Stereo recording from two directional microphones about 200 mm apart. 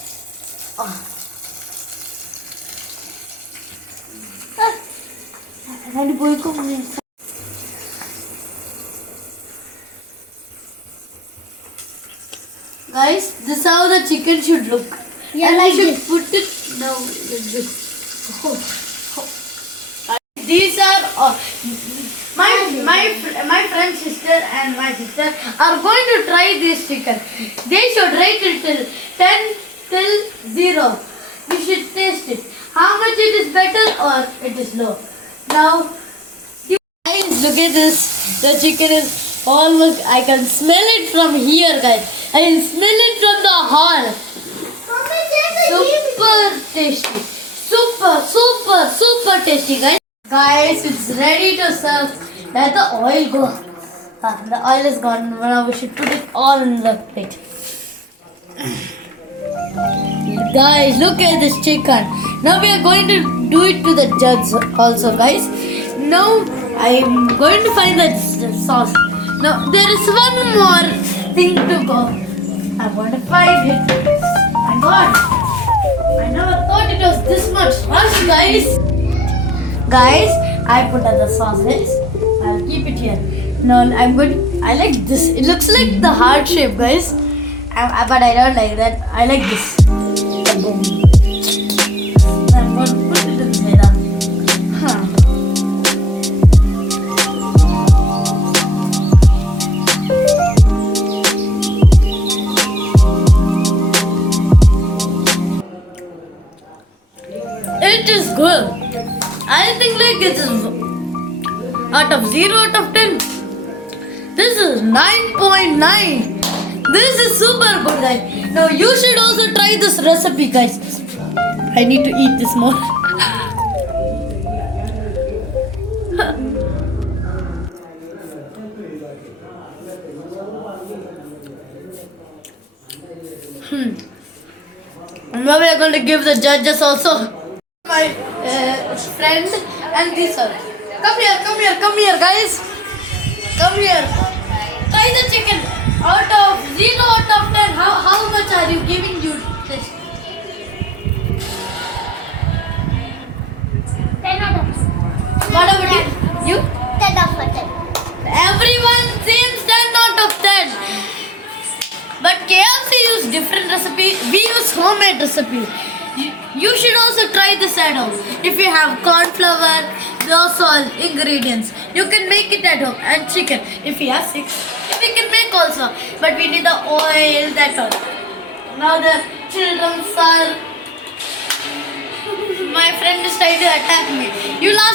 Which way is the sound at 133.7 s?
5° right (ahead or behind).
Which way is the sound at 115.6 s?
15° right (ahead or behind).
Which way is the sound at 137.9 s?
10° right (ahead or behind).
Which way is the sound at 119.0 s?
25° right (ahead or behind).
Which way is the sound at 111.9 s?
10° right (ahead or behind).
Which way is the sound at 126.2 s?
5° right (ahead or behind).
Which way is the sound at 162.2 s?
5° right (ahead or behind).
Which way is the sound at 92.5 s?
Centre (ahead or behind).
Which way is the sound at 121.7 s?
35° right (ahead or behind).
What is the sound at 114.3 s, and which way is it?
Music, 10° right (ahead or behind).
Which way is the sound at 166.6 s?
10° right (ahead or behind).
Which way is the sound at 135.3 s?
10° right (ahead or behind).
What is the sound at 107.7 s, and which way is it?
Music, 5° right (ahead or behind).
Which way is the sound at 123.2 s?
15° right (ahead or behind).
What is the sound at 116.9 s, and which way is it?
Speech, 10° right (ahead or behind).